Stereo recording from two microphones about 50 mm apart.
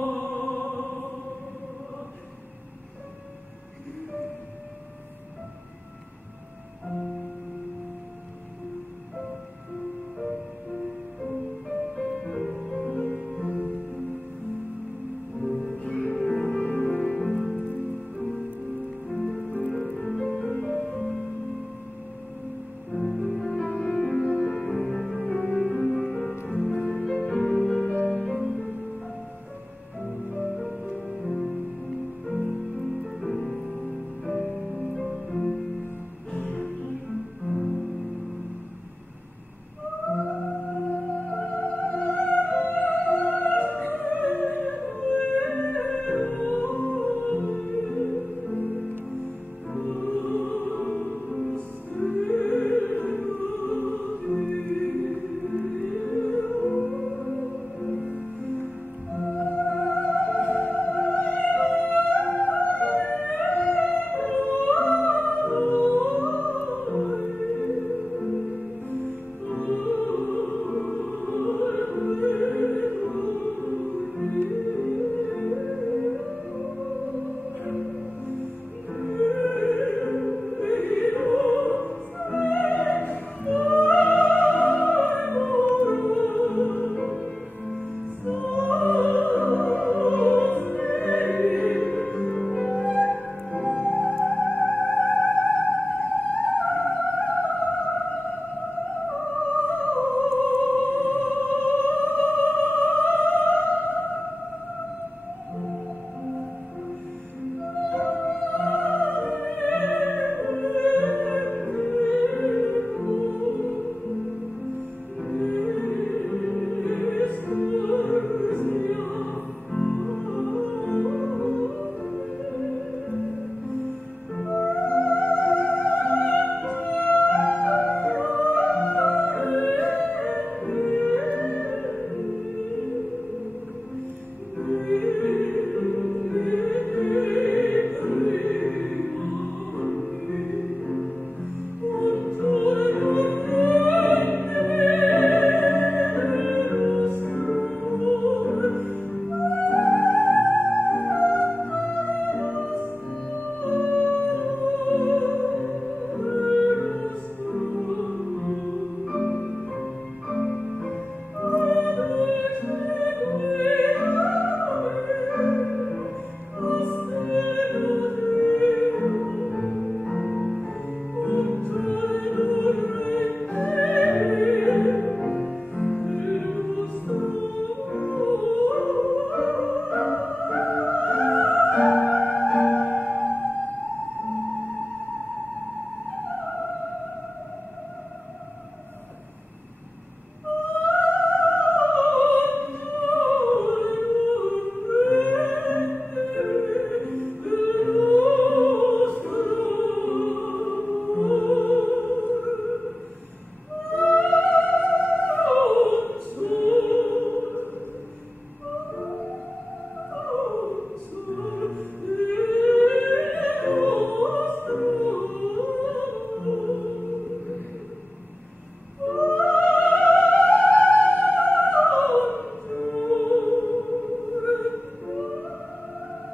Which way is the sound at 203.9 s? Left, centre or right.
Left.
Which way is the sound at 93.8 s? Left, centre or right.
Left.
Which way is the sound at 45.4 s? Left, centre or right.
Left.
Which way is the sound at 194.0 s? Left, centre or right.
Left.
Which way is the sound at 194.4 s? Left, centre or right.
Left.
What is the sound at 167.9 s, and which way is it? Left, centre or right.
Music, left.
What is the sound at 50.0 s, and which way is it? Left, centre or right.
Music, left.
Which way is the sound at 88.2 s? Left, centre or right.
Left.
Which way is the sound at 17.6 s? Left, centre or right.
Left.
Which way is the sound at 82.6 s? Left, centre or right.
Left.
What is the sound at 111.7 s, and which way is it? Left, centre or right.
Music, centre.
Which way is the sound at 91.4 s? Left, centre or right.
Left.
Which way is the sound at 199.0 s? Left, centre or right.
Left.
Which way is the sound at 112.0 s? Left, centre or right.
Left.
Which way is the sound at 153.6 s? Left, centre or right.
Left.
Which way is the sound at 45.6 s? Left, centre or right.
Centre.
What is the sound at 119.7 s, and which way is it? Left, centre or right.
Music, centre.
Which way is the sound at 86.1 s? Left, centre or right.
Left.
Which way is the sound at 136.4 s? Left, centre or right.
Left.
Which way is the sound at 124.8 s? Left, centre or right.
Left.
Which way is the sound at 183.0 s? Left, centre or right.
Left.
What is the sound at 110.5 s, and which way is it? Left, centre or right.
Music, left.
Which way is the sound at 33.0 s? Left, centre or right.
Centre.